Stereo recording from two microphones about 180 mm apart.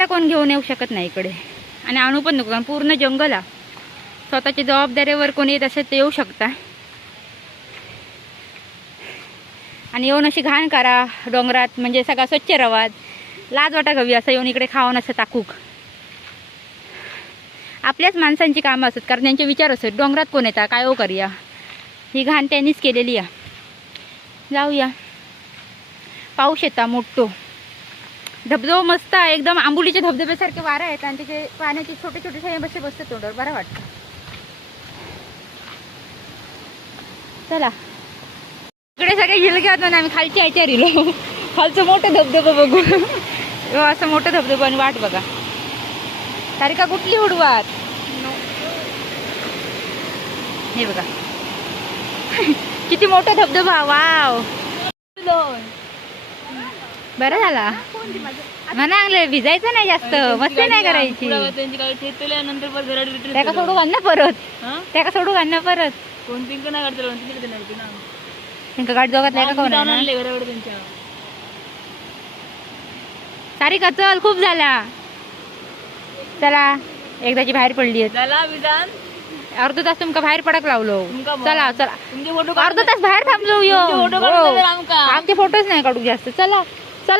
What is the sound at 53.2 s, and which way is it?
Speech, 35° left (ahead or behind).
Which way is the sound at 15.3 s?
Centre (ahead or behind).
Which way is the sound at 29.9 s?
25° left (ahead or behind).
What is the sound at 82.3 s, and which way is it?
Speech, 15° left (ahead or behind).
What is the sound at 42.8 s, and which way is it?
Speech, 25° left (ahead or behind).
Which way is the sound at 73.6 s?
5° left (ahead or behind).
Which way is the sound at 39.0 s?
5° left (ahead or behind).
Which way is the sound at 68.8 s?
15° left (ahead or behind).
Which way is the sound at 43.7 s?
10° left (ahead or behind).